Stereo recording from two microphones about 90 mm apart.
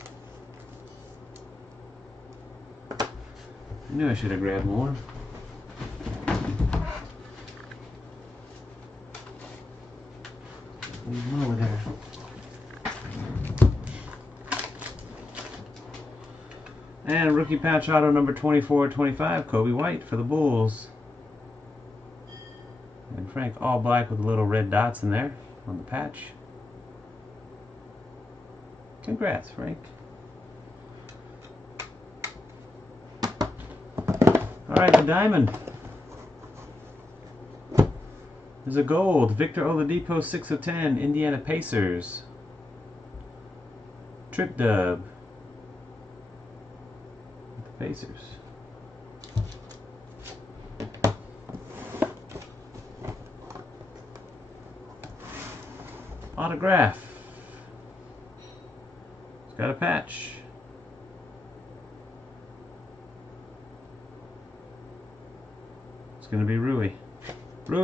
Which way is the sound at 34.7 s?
15° right (ahead or behind).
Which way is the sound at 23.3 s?
15° right (ahead or behind).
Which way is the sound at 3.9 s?
5° right (ahead or behind).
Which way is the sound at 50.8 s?
35° right (ahead or behind).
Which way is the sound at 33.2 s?
45° right (ahead or behind).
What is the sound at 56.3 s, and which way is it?
Speech, 20° right (ahead or behind).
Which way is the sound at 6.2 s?
10° left (ahead or behind).